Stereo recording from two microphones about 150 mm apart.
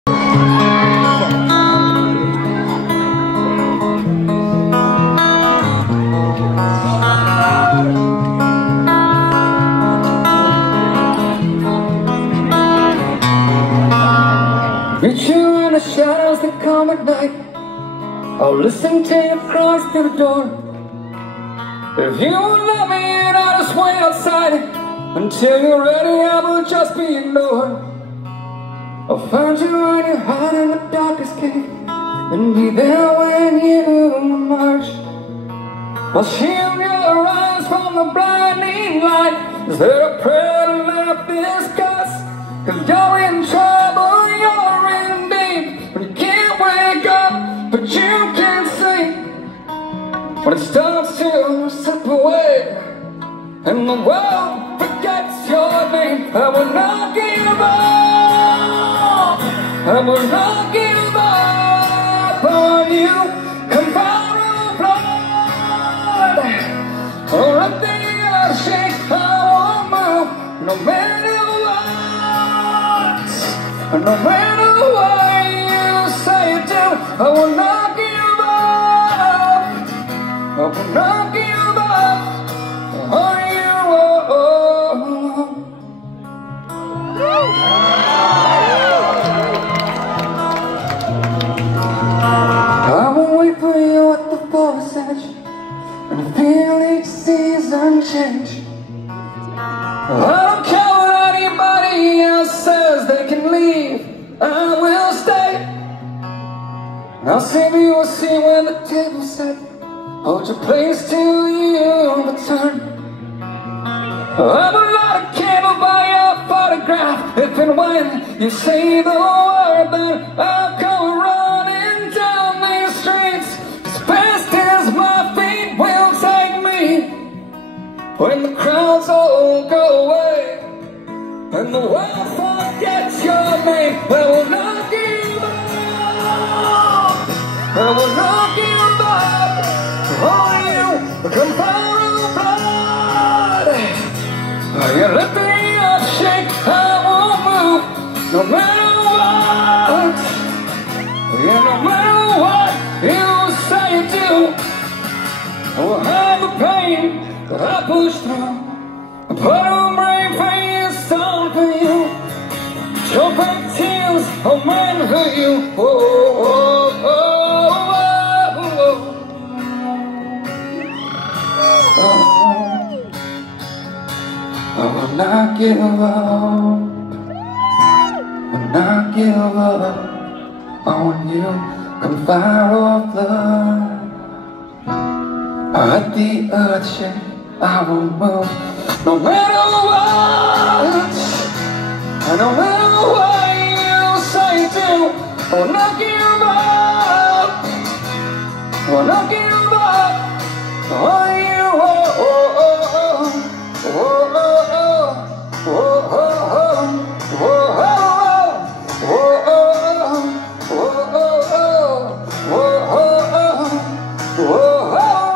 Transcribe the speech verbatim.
Meet you in the shadows that come at night. I'll listen to you cries through the door. If you won't let me in, I'll just wait outside. Until you're ready, I will just be ignored. I'll find you when you're hiding in the darkest cave, and be there when you emerge. I'll shield your eyes from the blinding light. Is there a prayer to lift this gust? Cause you're in trouble, you're in deep. When you can't wake up, but you can't sleep. When it starts to slip away, and the world forgets your name, I will not give up. I will not give up on you. Come borrow blood, or a thing I'll shake, I won't move, no matter what. No matter what you say or do, I will not give up. I will not give up on you. Oh, I will wait for you at the forest edge, and feel each season change. I don't care what anybody else says, they can leave, I will stay. I'll save you a seat when the table's set. Hold your place till you return. I will light a candle by your photograph. If and when you say the word, then I'll come running down these streets as fast as my feet will take me. When the crowds all go away, and the world forgets your name, I will not give up. I will not give up on you. Come borrow blood. You let me up shake, I won't move, no matter what. Yeah, no matter what you say or do, I will hide the pain that I push through. I put on brave face on for you. Choke back tears, I'll man for you. Oh, oh, oh, oh, oh, oh. I will not give up. I will not give up on you. Come fire or flood, at the earth shake, I will move, no matter what. And no matter what you say do, I will not give up. I will not give up on you. Oh, oh, oh, oh, oh, oh, oh, oh, oh, oh, oh, oh, oh, oh.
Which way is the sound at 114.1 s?
35° left (ahead or behind).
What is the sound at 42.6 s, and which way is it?
Music, 35° left (ahead or behind).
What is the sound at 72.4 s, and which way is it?
Music, 30° left (ahead or behind).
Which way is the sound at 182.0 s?
35° left (ahead or behind).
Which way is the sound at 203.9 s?
30° left (ahead or behind).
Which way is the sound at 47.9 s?
40° left (ahead or behind).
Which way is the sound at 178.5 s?
35° left (ahead or behind).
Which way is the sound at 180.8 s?
35° left (ahead or behind).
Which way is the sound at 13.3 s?
35° left (ahead or behind).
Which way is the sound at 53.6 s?
35° left (ahead or behind).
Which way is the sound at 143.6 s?
35° left (ahead or behind).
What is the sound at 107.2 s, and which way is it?
Music, 40° left (ahead or behind).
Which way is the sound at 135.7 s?
90° left.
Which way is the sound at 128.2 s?
40° left (ahead or behind).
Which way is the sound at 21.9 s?
40° left (ahead or behind).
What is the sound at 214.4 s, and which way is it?
Music, 30° left (ahead or behind).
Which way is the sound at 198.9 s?
35° left (ahead or behind).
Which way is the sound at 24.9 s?
40° left (ahead or behind).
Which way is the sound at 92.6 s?
30° left (ahead or behind).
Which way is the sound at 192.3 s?
30° left (ahead or behind).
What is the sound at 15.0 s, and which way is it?
Music, 40° left (ahead or behind).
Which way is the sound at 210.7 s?
25° left (ahead or behind).